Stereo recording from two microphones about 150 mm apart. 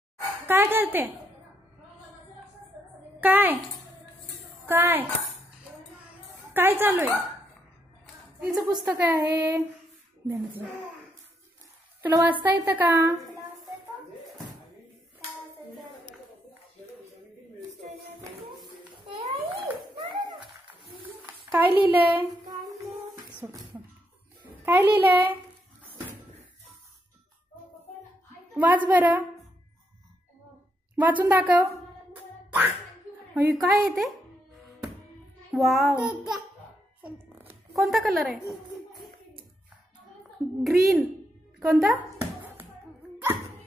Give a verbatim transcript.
काय करते? काय काय काय चालू आहे? तिचं पुस्तक आहे. तुला वाचता येतं का? काय लिहिलंय? काय लिहिलंय? वाच बरं, वाचून दाखव. काय आहे ते? वाव, कोणता कलर आहे? ग्रीन. कोणता?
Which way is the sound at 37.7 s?
Centre (ahead or behind).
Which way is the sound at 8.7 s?
10° right (ahead or behind).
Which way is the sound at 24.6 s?
15° right (ahead or behind).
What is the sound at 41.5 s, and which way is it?
A woman's voice, 5° right (ahead or behind).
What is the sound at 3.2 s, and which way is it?
A woman's voice, 10° right (ahead or behind).